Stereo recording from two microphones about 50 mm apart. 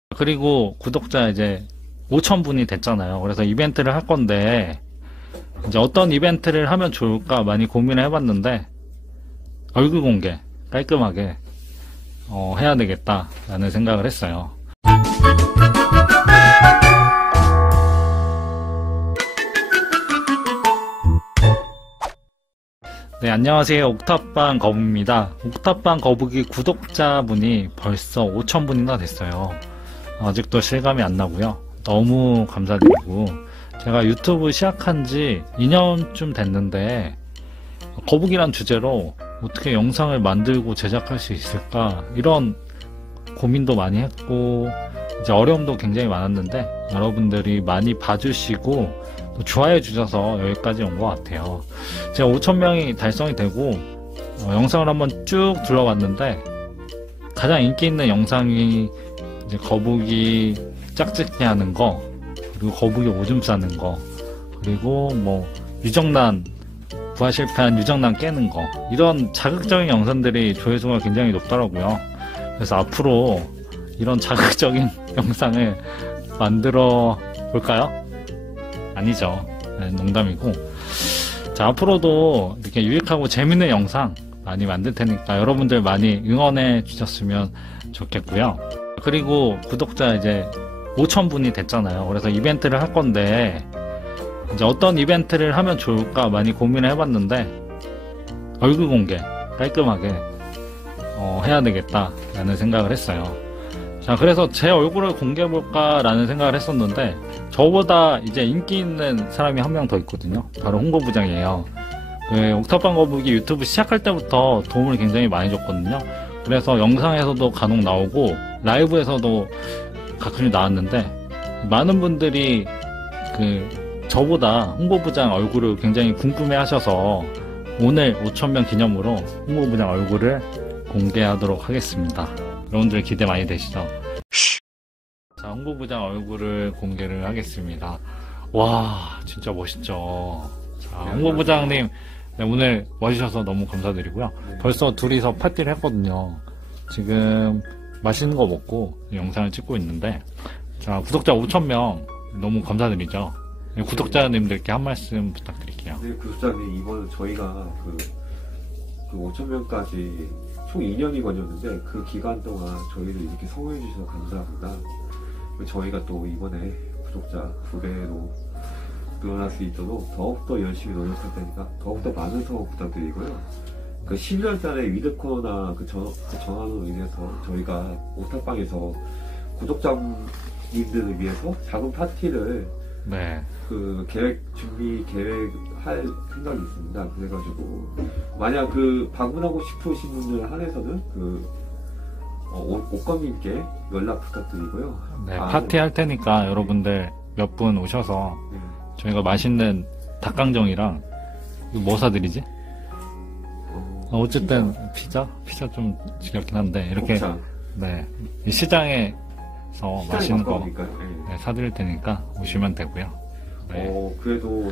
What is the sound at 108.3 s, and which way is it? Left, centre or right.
Speech, right.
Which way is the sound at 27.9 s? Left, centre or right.
Left.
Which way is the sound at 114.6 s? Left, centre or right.
Centre.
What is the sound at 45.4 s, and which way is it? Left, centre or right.
Speech, centre.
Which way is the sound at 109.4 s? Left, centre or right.
Right.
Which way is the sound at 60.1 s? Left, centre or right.
Centre.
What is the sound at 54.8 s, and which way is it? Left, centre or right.
Speech, centre.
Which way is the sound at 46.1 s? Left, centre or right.
Centre.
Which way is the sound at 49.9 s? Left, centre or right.
Centre.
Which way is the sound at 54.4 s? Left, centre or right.
Centre.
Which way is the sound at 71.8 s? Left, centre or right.
Centre.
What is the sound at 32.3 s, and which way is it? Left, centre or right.
Speech, centre.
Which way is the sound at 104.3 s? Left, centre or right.
Centre.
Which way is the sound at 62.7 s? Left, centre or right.
Left.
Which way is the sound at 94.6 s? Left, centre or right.
Centre.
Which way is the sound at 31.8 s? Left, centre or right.
Centre.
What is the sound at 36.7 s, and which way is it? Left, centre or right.
Speech, centre.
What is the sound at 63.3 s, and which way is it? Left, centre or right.
Speech, left.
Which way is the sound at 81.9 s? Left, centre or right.
Centre.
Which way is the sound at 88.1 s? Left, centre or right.
Left.